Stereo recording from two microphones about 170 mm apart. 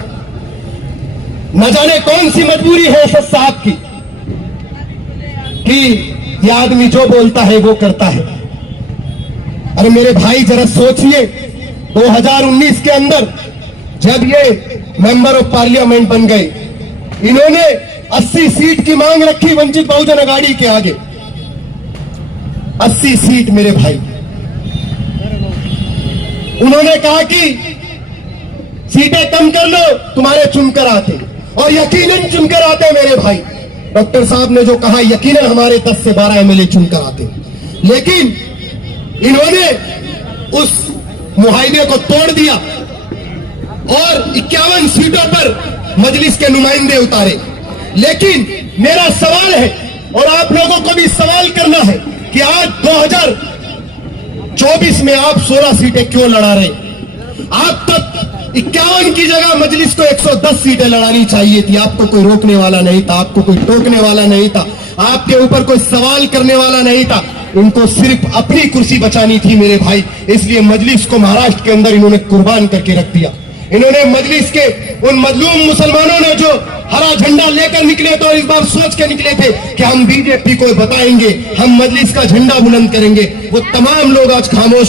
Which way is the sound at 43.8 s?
60° left (ahead or behind).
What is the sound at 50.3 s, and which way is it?
A man's voice, 45° right (ahead or behind).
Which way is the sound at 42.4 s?
60° left (ahead or behind).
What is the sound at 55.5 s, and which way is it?
A man's voice, 55° left (ahead or behind).